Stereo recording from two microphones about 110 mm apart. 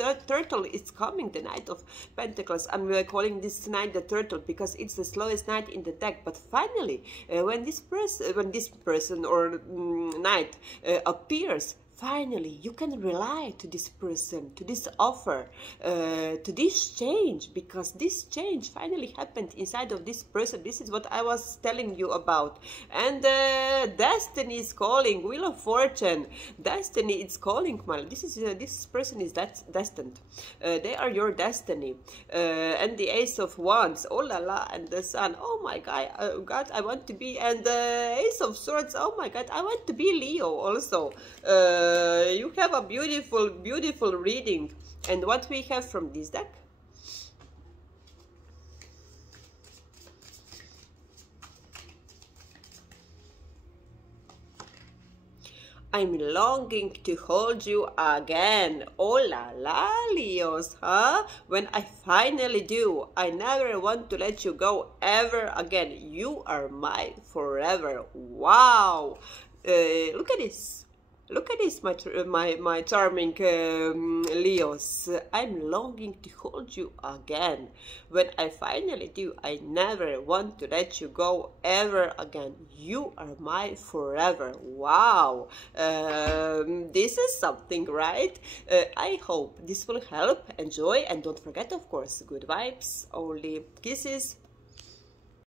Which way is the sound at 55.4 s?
15° left (ahead or behind).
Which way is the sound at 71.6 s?
15° left (ahead or behind).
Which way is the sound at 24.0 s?
15° left (ahead or behind).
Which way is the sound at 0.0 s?
15° left (ahead or behind).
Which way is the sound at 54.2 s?
25° right (ahead or behind).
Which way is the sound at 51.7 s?
20° right (ahead or behind).